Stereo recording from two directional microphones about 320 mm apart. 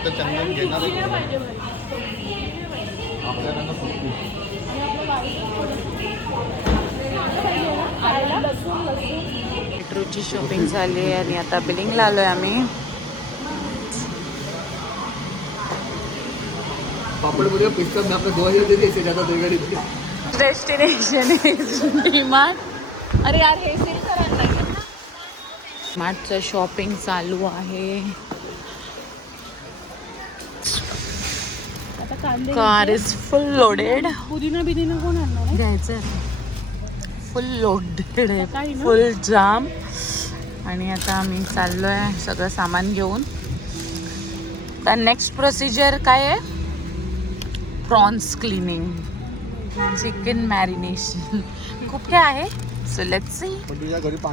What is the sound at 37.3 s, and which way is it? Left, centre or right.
Speech, centre.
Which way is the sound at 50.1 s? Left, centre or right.
Centre.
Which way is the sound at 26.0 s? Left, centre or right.
Centre.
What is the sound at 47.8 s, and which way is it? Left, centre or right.
A woman's voice, centre.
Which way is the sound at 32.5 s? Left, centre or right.
Centre.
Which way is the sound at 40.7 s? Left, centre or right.
Centre.